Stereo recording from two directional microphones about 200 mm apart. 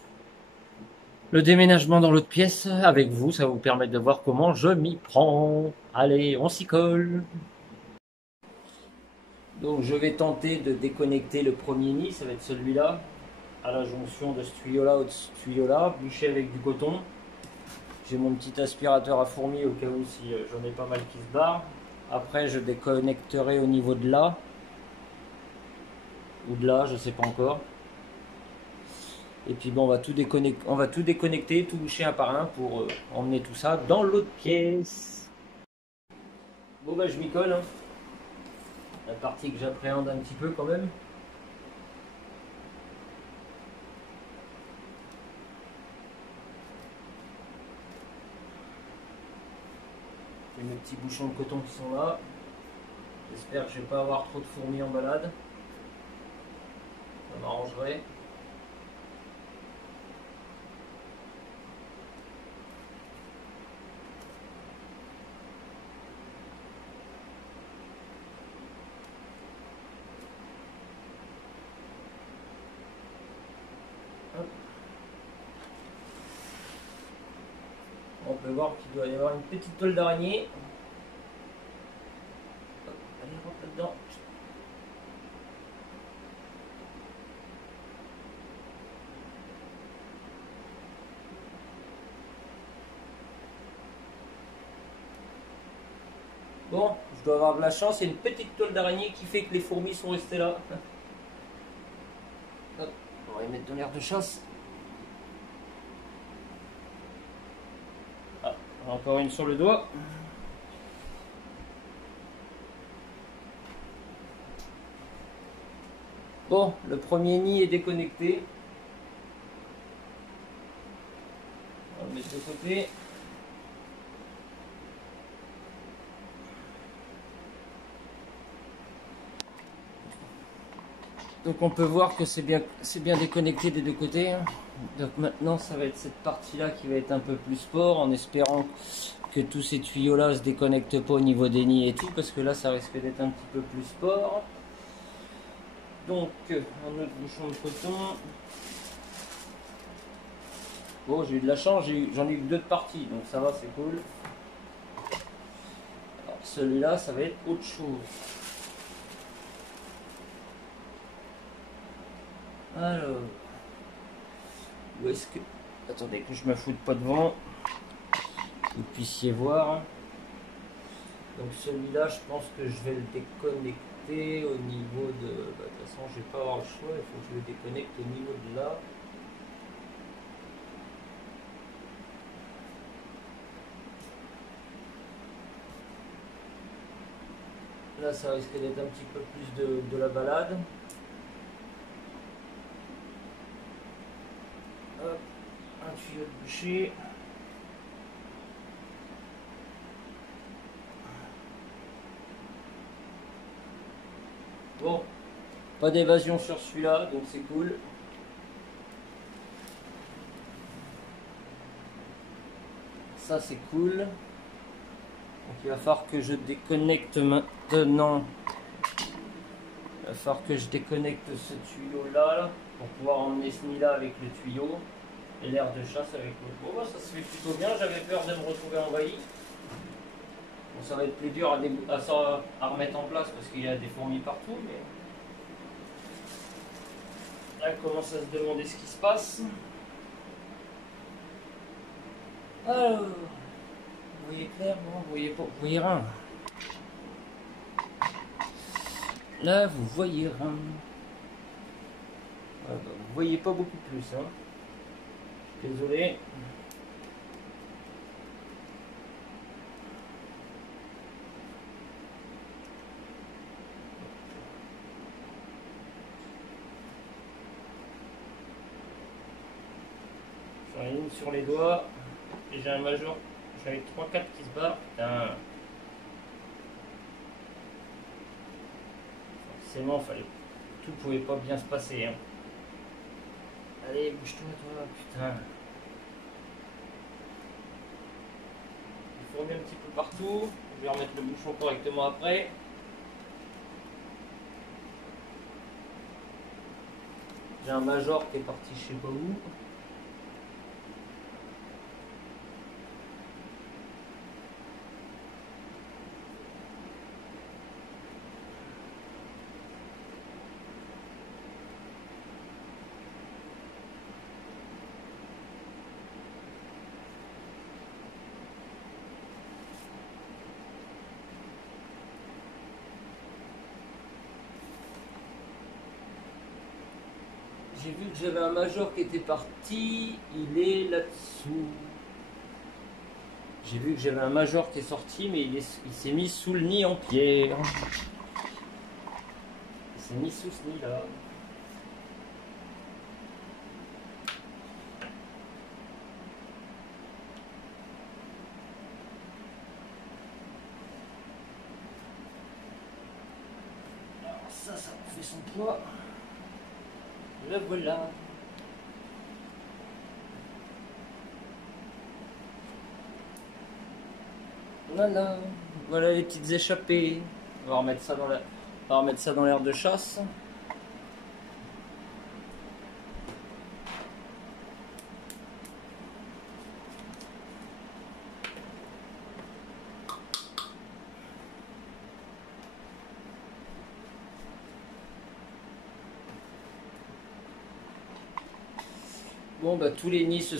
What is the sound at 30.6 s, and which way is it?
Speech, 15° left (ahead or behind).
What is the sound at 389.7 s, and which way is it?
Speech, 5° left (ahead or behind).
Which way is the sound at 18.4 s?
20° left (ahead or behind).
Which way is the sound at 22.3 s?
20° left (ahead or behind).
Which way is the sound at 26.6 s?
25° left (ahead or behind).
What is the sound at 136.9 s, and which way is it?
Speech, 15° left (ahead or behind).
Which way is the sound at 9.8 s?
10° left (ahead or behind).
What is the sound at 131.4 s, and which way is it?
Speech, 15° left (ahead or behind).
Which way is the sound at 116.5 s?
20° left (ahead or behind).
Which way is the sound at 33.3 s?
5° left (ahead or behind).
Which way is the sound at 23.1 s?
30° left (ahead or behind).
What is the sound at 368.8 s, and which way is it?
Speech, 35° left (ahead or behind).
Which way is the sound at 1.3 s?
10° left (ahead or behind).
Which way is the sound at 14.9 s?
20° left (ahead or behind).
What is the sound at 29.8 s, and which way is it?
Speech, 35° left (ahead or behind).